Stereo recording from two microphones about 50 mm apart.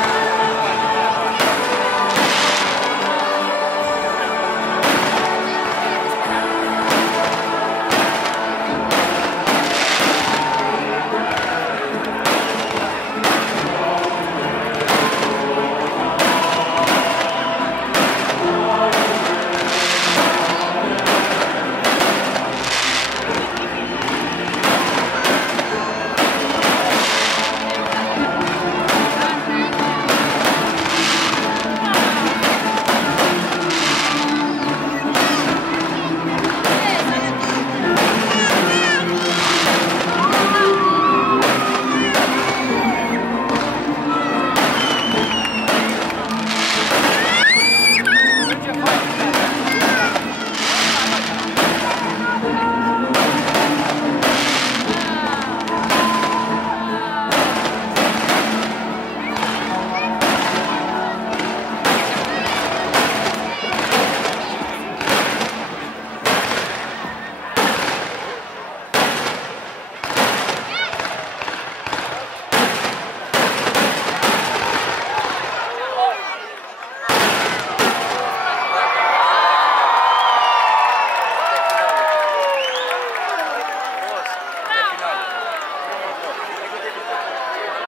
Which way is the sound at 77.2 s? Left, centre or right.
Left.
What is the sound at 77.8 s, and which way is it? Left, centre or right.
Fireworks, left.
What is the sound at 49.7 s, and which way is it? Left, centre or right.
Children playing, left.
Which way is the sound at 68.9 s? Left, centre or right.
Left.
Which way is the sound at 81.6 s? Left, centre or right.
Left.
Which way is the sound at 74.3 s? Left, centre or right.
Left.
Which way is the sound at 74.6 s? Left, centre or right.
Left.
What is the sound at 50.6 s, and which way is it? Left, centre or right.
Vehicle, centre.